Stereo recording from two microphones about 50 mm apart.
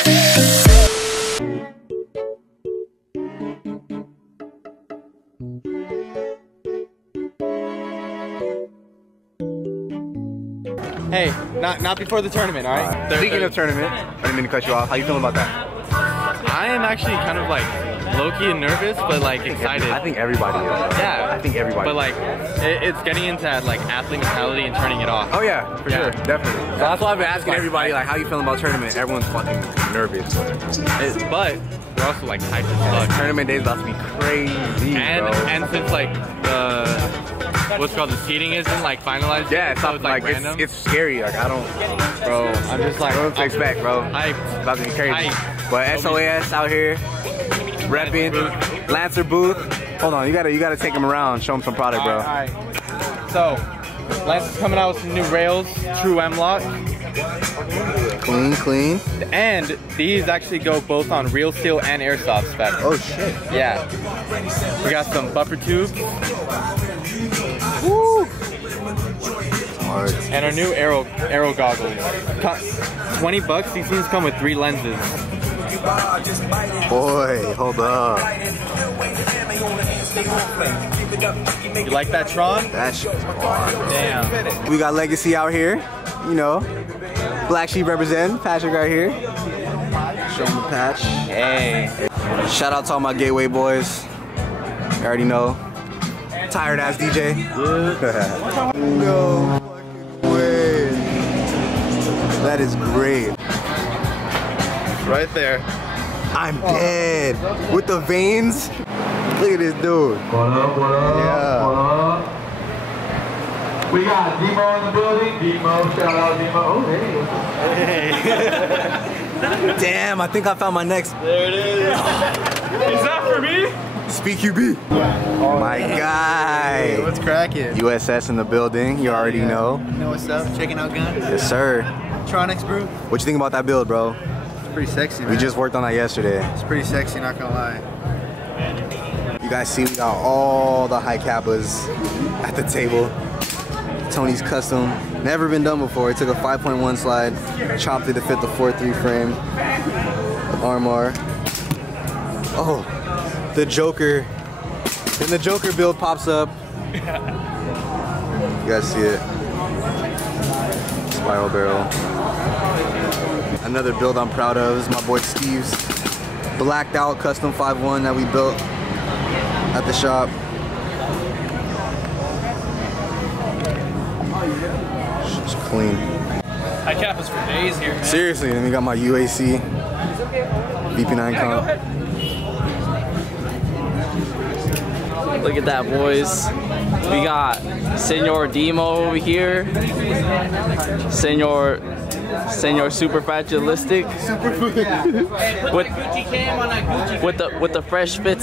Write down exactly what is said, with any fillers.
Hey, not not before the tournament, all right? Uh, speaking of tournament, I didn't mean to cut you off. How you feeling about that? I am actually kind of like low-key and nervous, but like excited. I think everybody is. Yeah. I think everybody. But like, it, it's getting into that like athlete mentality and turning it off. Oh yeah, for yeah. sure, definitely. So that's why I've been asking everybody like, how you feeling about tournament? Everyone's fucking nervous. It's, but we're also like hyped as fuck. Tournament day is about to be crazy, and bro. and since like the what's called the seating isn't like finalized. Yeah, it's, so it's like, like random. It's, it's scary. Like I don't, bro. I'm just like, I don't know what to expect, bro. Hyped. It's about to be crazy. Hyped. But S O S out here, repping Lancer booth. Hold on, you gotta you gotta take him around, show him some product, bro. All right, all right. So Lancer's coming out with some new rails, True M-Lock. Clean, clean. And these actually go both on real steel and airsoft spec. Oh shit. Yeah. We got some buffer tubes. Woo! And our new aero aero goggles. twenty bucks. These things come with three lenses. Boy, hold up. You like that Tron? That shit's hard. Damn. We got Legacy out here. You know, Black Sheep representing. Patrick right here. Show him the patch. Hey. Shout out to all my Gateway boys. You already know. Tired ass D J. Yeah. No fucking way. That is great. Right there. I'm oh. dead. With the veins. Look at this dude. What up, what up, yeah. what up? We got Demo in the building. Demo, shout out Demo. Oh, hey. Hey. Damn, I think I found my next. There it is. Is that for me? Speak Q B. Oh, my yeah. guy. Hey, what's cracking? U S S in the building. You already yeah. know. You know what's up? Checking out guns. Yes, sir. Tronics, bro. What you think about that build, bro? It's pretty sexy, man. We just worked on that yesterday. It's pretty sexy, not gonna lie. You guys see, we got all the high kappas at the table. Tony's custom. Never been done before. He took a five point one slide, chopped it to fit the four three frame. Armor. Oh, the Joker. Then the Joker build pops up. You guys see it. Spiral barrel. Another build I'm proud of is my boy Steve's blacked out custom five one that we built at the shop. Just clean. High cap is for days here, man. Seriously, and we got my U A C V P nine comp. Look at that, boys. We got Senor Demo over here. Senor Senor Super Fragilistic. Super with, with the with the fresh fits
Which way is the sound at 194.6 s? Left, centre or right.
Centre.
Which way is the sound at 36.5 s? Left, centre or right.
Right.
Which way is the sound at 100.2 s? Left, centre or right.
Centre.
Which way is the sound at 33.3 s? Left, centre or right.
Left.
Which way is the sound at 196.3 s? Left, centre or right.
Centre.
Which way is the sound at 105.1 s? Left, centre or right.
Left.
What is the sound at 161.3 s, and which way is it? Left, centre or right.
Speech, right.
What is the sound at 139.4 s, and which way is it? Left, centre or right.
Speech, centre.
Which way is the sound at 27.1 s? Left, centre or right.
Centre.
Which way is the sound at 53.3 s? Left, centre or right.
Centre.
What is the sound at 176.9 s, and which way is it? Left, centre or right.
Speech, centre.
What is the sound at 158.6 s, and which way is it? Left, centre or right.
Speech, centre.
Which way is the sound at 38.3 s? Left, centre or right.
Centre.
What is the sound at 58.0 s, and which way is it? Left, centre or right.
Speech, centre.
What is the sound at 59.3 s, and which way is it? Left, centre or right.
Speech, right.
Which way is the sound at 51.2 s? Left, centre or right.
Left.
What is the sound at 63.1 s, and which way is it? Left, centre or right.
Speech, centre.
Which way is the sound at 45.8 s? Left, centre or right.
Left.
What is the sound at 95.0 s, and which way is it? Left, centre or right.
Speech, centre.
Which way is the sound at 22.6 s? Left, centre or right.
Centre.